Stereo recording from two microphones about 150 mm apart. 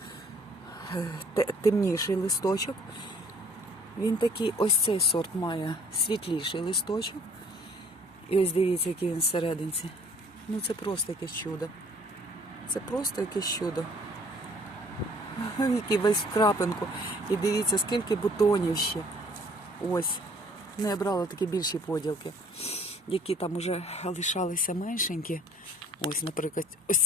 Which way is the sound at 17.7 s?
30° left (ahead or behind).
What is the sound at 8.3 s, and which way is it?
Speech, 40° left (ahead or behind).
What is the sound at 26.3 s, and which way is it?
Speech, 65° left (ahead or behind).